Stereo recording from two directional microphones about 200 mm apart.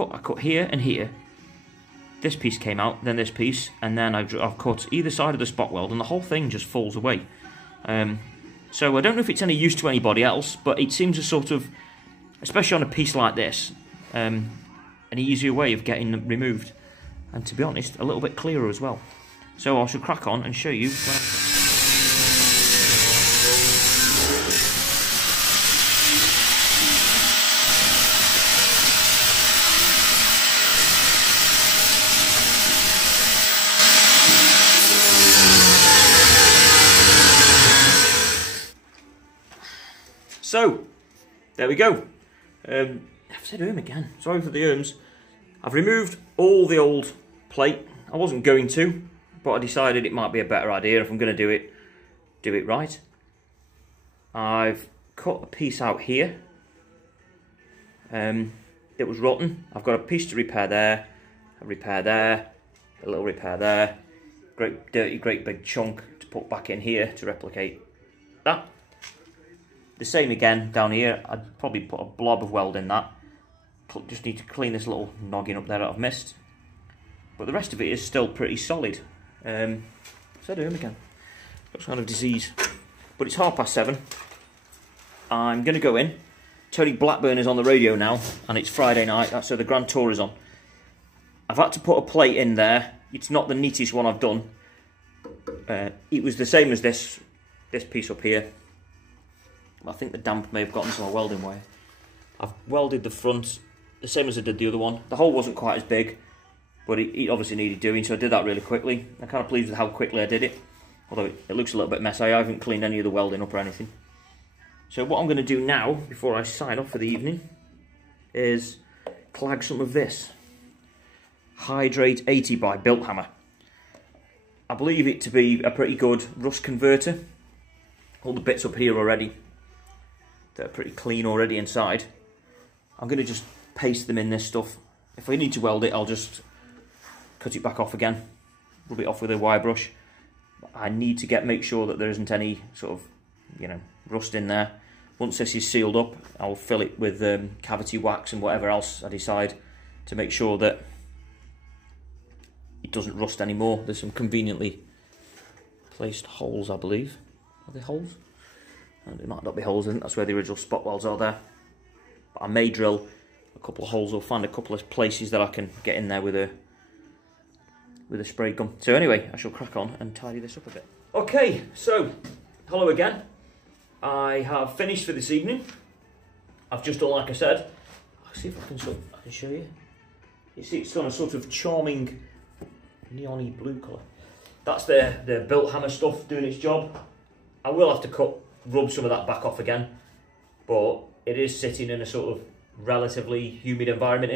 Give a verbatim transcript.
I cut here and here. This piece came out, then this piece, and then I've, I've cut either side of the spot weld, and the whole thing just falls away. Um, so I don't know if it's any use to anybody else, but it seems a sort of, especially on a piece like this, um, an easier way of getting them removed. And to be honest, a little bit clearer as well. So I shall crack on and show you what I'm So, there we go. Um, I've said ohm again. Sorry for the ohms. I've removed all the old plate. I wasn't going to, but I decided it might be a better idea if I'm going to do it, do it right. I've cut a piece out here. Um, it was rotten. I've got a piece to repair there, a repair there, a little repair there. Great dirty, great big chunk to put back in here to replicate that. The same again down here. I'd probably put a blob of weld in that. Just need to clean this little noggin up there that I've missed. But the rest of it is still pretty solid. Um, said home again. Got some kind of disease. But it's half past seven. I'm going to go in. Tony Blackburn is on the radio now, and it's Friday night, so the Grand Tour is on. I've had to put a plate in there. It's not the neatest one I've done. Uh, it was the same as this, this piece up here. I think the damp may have gotten to my welding wire. I've welded the front the same as I did the other one. The hole wasn't quite as big, but it, it obviously needed doing, so I did that really quickly. I'm kind of pleased with how quickly I did it, although it, it looks a little bit messy. I haven't cleaned any of the welding up or anything. So what I'm going to do now, before I sign off for the evening, is clag some of this. Hydrate eighty by Built Hammer. I believe it to be a pretty good rust converter. All the bits up here already, they're pretty clean already inside. I'm going to just paste them in this stuff. If I need to weld it, I'll just cut it back off again, rub it off with a wire brush. I need to get make sure that there isn't any sort of, you know, rust in there. Once this is sealed up, I'll fill it with um, cavity wax and whatever else I decide to make sure that it doesn't rust anymore. There's some conveniently placed holes, I believe. Are they holes? And they might not be holes, I think that's where the original spot welds are there. But I may drill a couple of holes or find a couple of places that I can get in there with a with a spray gun. So anyway, I shall crack on and tidy this up a bit. Okay, so hello again. I have finished for this evening. I've just done like I said. I'll see if I can sort of, I can show you. You see it's on a sort of charming neon-y blue colour. That's the, the Built Hammer stuff doing its job. I will have to cut rub some of that back off again, but it is sitting in a sort of relatively humid environment.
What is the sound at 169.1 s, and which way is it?
Speech, 10° left (ahead or behind).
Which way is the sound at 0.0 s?
5° left (ahead or behind).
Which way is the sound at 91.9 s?
15° left (ahead or behind).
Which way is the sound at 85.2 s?
5° left (ahead or behind).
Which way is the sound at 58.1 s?
10° left (ahead or behind).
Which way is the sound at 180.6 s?
35° left (ahead or behind).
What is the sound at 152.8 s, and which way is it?
Speech, 20° left (ahead or behind).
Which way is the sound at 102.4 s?
35° left (ahead or behind).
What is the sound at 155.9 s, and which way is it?
Speech, 30° left (ahead or behind).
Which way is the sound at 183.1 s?
20° left (ahead or behind).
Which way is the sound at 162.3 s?
15° left (ahead or behind).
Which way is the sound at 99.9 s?
25° left (ahead or behind).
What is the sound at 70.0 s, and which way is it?
Speech, 15° left (ahead or behind).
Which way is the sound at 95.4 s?
15° left (ahead or behind).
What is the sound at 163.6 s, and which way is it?
Speech, 30° left (ahead or behind).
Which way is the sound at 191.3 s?
10° left (ahead or behind).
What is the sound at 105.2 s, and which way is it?
A man's voice, 10° left (ahead or behind).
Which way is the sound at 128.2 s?
15° left (ahead or behind).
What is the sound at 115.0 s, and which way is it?
Speech, 25° left (ahead or behind).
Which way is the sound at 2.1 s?
5° left (ahead or behind).